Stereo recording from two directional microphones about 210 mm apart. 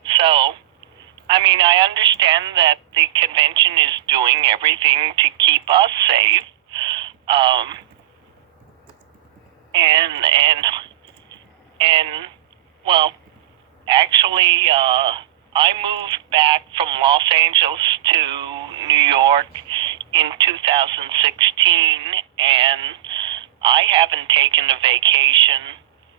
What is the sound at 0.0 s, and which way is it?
Telephone, 25° right (ahead or behind).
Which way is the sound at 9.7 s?
20° right (ahead or behind).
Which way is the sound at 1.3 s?
25° right (ahead or behind).